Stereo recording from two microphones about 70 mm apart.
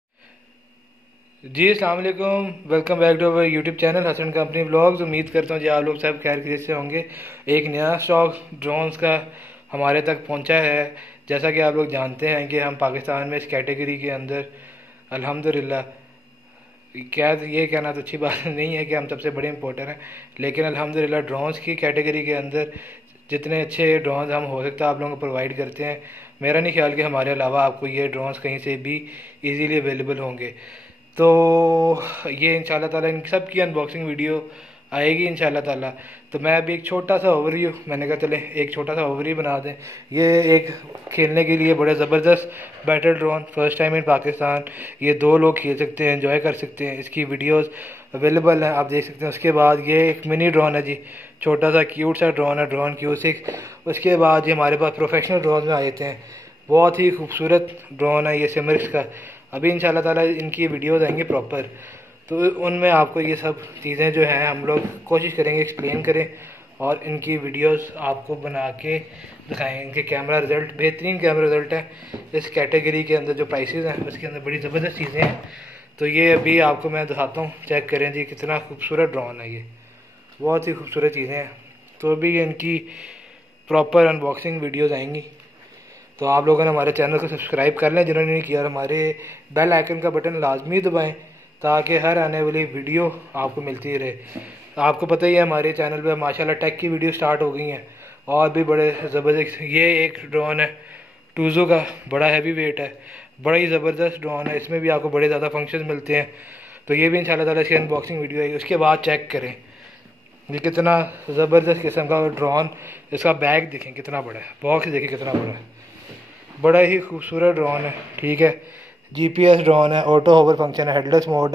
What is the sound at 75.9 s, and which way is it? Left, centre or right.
A man's voice, centre.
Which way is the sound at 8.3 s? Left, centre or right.
Right.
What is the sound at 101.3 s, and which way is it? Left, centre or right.
A man's voice, centre.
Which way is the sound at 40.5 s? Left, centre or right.
Right.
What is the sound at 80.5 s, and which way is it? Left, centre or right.
A man's voice, right.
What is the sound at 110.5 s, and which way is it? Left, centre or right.
A man's voice, centre.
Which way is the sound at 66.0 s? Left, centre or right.
Right.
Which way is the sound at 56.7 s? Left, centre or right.
Right.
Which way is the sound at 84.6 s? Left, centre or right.
Right.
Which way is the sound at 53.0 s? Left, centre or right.
Right.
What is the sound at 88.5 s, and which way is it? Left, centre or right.
Speech, right.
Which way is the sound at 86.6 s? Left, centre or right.
Right.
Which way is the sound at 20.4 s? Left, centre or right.
Right.